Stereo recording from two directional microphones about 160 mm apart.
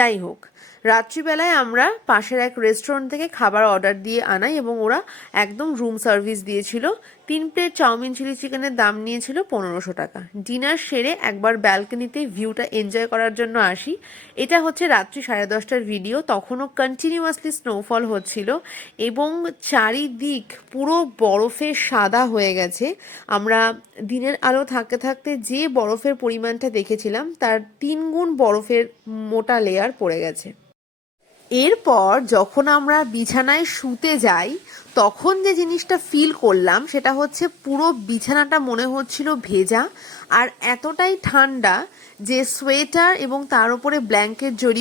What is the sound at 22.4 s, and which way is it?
A woman's voice, 20° left (ahead or behind).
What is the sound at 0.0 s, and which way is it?
A woman's voice, 10° left (ahead or behind).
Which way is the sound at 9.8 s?
15° left (ahead or behind).